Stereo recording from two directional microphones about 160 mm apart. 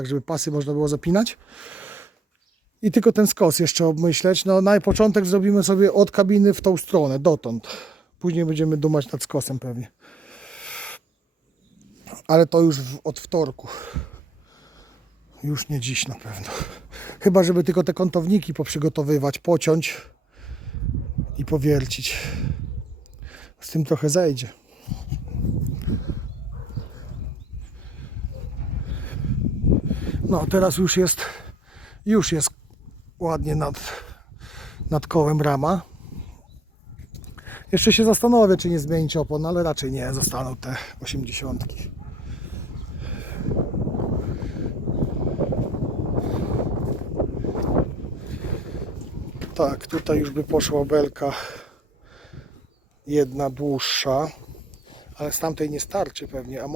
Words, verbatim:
tak żeby pasy można było zapinać. I tylko ten skos jeszcze obmyśleć. No na początek zrobimy sobie od kabiny w tą stronę, dotąd. Później będziemy dumać nad skosem pewnie. Ale to już w, od wtorku. Już nie dziś na pewno. Chyba żeby tylko te kątowniki poprzygotowywać, pociąć i powiercić. Z tym trochę zejdzie. No teraz już jest już jest ładnie nad, nad kołem rama. Jeszcze się zastanowię, czy nie zmienić opon, ale raczej nie, zostaną te osiemdziesiątki. Tak, tutaj już by poszła belka jedna dłuższa, ale z tamtej nie starczy pewnie. A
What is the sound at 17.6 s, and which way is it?
Speech, centre (ahead or behind).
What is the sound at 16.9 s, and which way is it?
Speech, 15° left (ahead or behind).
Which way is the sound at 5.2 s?
10° right (ahead or behind).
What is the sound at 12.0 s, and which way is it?
Speech, 30° right (ahead or behind).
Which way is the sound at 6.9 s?
5° right (ahead or behind).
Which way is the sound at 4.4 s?
Centre (ahead or behind).